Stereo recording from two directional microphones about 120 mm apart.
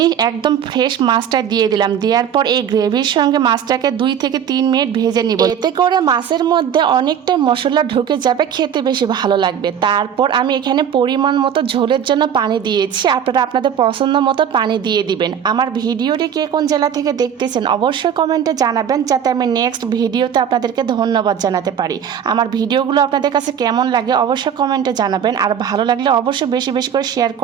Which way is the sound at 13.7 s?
50° right (ahead or behind).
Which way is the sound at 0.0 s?
35° right (ahead or behind).